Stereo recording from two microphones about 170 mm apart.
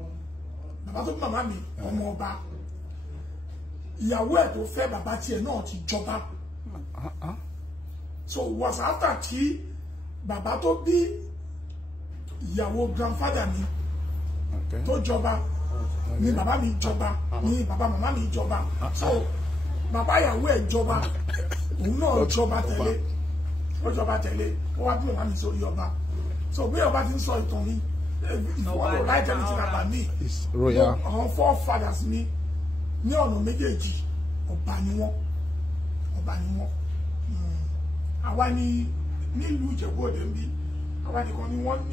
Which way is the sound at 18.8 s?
5° left (ahead or behind).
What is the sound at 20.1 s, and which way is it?
Music, 10° left (ahead or behind).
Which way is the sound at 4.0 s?
15° left (ahead or behind).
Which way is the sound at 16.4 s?
15° left (ahead or behind).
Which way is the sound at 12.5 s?
15° left (ahead or behind).